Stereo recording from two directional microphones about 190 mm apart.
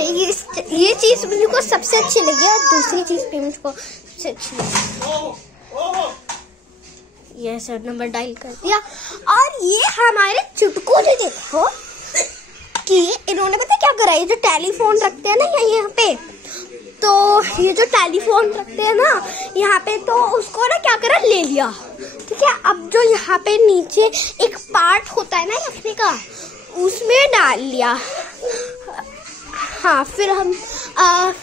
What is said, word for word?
ये ये चीज मुझको सबसे अच्छी लगी और दूसरी चीज भी मुझको सबसे अच्छी लगी। ये सर नंबर डायल कर दिया और ये हमारे चुटकू जो देखो कि इन्होंने पता क्या करा, ये जो टेलीफोन रखते हैं ना यहाँ पे, तो ये जो टेलीफोन रखते हैं ना यहाँ पे, तो उसको ना क्या करा, ले लिया। ठीक है, अब जो यहाँ पे नीचे एक पार्ट होता है ना रखने का, उसमें डाल लिया। हाँ, फिर हम आ,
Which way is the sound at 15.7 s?
5° right (ahead or behind).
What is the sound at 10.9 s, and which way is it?
A child's voice, 30° right (ahead or behind).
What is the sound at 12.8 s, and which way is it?
Speech, 35° right (ahead or behind).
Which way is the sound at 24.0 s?
15° right (ahead or behind).